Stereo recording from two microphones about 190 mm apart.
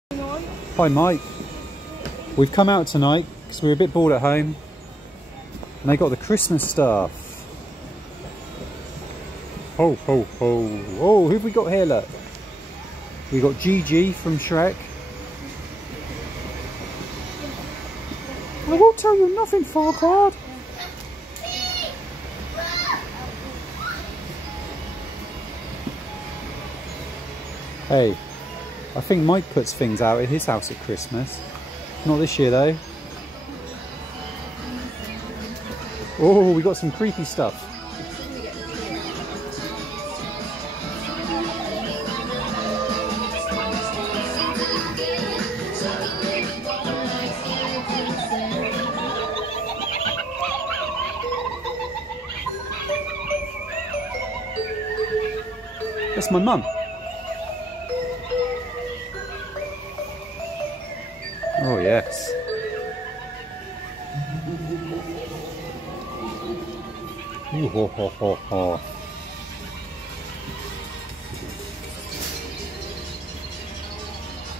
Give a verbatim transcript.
Hi Mike. We've come out tonight because we were a bit bored at home and they got the Christmas stuff. Ho ho ho. Oh, who have we got here, look? We got Gigi from Shrek. I won't tell you nothing, Farquaad. Hey, I think Mike puts things out at his house at Christmas. Not this year though. Oh, we got some creepy stuff. That's my mum. Oh yes. Ooh, ho, ho, ho, ho.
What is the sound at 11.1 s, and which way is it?
Speech, 20° left (ahead or behind).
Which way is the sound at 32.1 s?
15° left (ahead or behind).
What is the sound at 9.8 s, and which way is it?
Speech, 5° left (ahead or behind).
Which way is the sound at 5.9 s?
15° left (ahead or behind).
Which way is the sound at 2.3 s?
25° left (ahead or behind).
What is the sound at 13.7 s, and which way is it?
Speech, 10° left (ahead or behind).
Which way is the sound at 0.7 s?
10° left (ahead or behind).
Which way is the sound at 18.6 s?
10° left (ahead or behind).